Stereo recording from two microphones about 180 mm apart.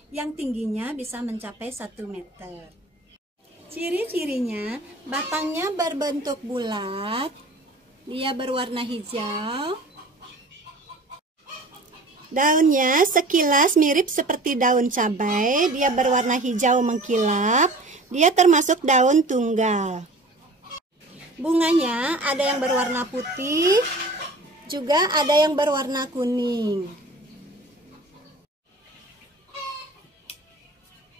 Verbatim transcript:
yang tingginya bisa mencapai satu meter. Ciri-cirinya, batangnya berbentuk bulat, dia berwarna hijau. Daunnya sekilas mirip seperti daun cabai, dia berwarna hijau mengkilap, dia termasuk daun tunggal. Bunganya ada yang berwarna putih, juga ada yang berwarna kuning.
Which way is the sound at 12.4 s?
50° right (ahead or behind).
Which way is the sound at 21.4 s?
10° right (ahead or behind).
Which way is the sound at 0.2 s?
10° right (ahead or behind).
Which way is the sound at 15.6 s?
45° right (ahead or behind).